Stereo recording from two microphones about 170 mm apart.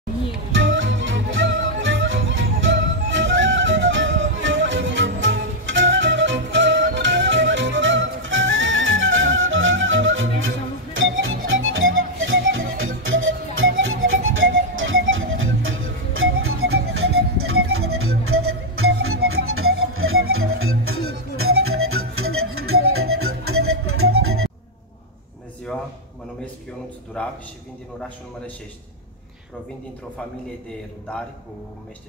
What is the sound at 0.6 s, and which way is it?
Music, 90° right.